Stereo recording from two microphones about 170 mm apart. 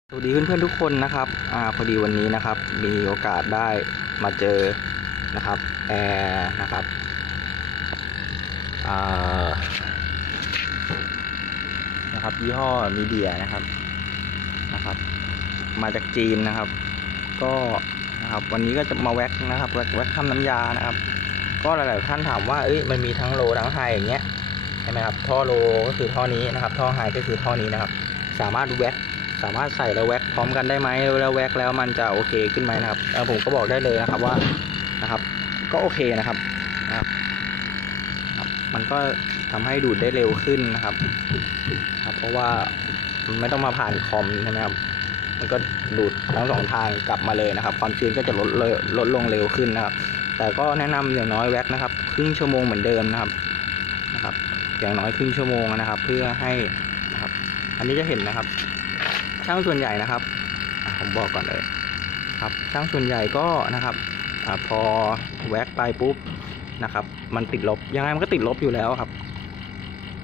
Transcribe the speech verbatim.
สวัสดีเพื่อนๆทุกคนนะครับอ่าพอดีวันนี้นะครับมีโอกาสได้มาเจอนะครับแอร์นะครับอ่านะครับยี่ห้อมีเดียนะครับนะครับมาจากจีนนะครับก็นะครับวันนี้ก็จะมาแว็กนะครับแว็กแว็กทำน้ำยานะครับก็หลายๆท่านถามว่าเอ้ยมันมีทั้งโลทั้งไฮอย่างเงี้ยใช่ไหมครับท่อโลก็คือท่อนี้นะครับท่อไฮก็คือท่อนี้นะครับสามารถแว็กสามารถใส่แล้วแว็กพร้อมกันได้ไหมแล้วแว็กแล้วมันจะโอเคขึ้นไหมนะครับผมก็บอกได้เลยนะครับว่านะครับก็โอเคนะครับนะครับมันก็ทำให้ดูดได้เร็วขึ้นนะครับครับเพราะว่าไม่ต้องมาผ่านคอมใช่ไหมครับมันก็ดูดทั้งสองทางกลับมาเลยนะครับความชื้นก็จะลดเลยลดลงเร็วขึ้นนะครับแต่ก็แนะนำอย่างน้อยแว็กนะครับครึ่งชั่วโมงเหมือนเดิมนะครับนะครับอย่างน้อยครึ่งชั่วโมงนะครับเพื่อให้นะครับอันนี้จะเห็นนะครับช่างส่วนใหญ่นะครับผมบอกก่อนเลยครับช่างส่วนใหญ่ก็นะครับอพอแว็กไปปุ๊บนะครับมันติดลบยังไงมันก็ติดลบอยู่แล้วครับ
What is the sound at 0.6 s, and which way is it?
Speech, 20° left (ahead or behind).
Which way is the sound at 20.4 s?
15° left (ahead or behind).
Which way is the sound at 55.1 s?
40° left (ahead or behind).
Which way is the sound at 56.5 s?
45° left (ahead or behind).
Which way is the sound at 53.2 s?
40° left (ahead or behind).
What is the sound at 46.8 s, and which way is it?
Speech, 30° left (ahead or behind).